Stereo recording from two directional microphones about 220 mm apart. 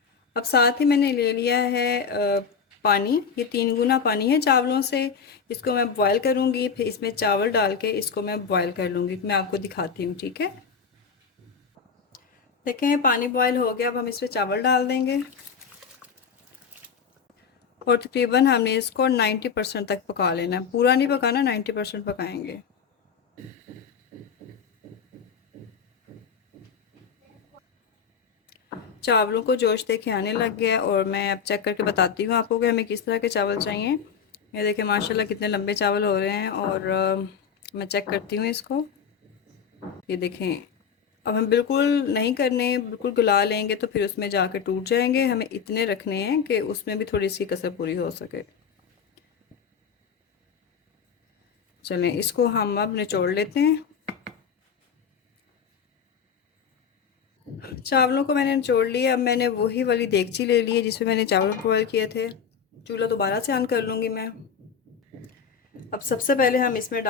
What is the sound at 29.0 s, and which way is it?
Speech, 50° left (ahead or behind).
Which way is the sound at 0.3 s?
45° left (ahead or behind).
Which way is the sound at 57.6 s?
45° left (ahead or behind).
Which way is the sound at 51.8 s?
50° left (ahead or behind).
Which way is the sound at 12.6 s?
40° left (ahead or behind).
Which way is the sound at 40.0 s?
50° left (ahead or behind).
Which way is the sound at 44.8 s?
50° left (ahead or behind).